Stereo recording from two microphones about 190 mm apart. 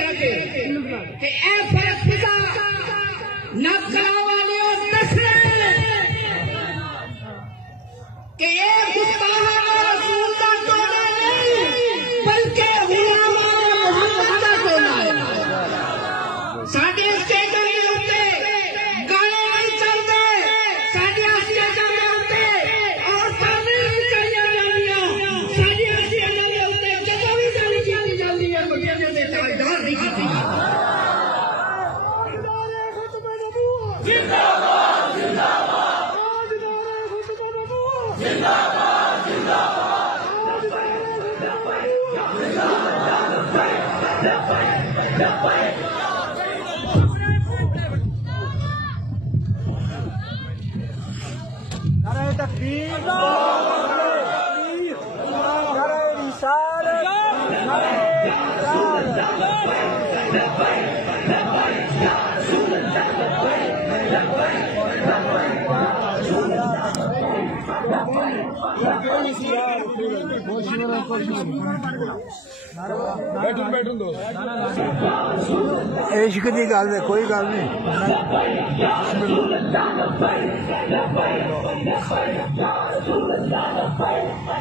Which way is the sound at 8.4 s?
45° right (ahead or behind).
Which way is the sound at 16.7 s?
45° right (ahead or behind).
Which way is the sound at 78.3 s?
40° right (ahead or behind).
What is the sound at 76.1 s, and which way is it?
A man's voice, 10° right (ahead or behind).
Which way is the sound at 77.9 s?
Centre (ahead or behind).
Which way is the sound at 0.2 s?
55° right (ahead or behind).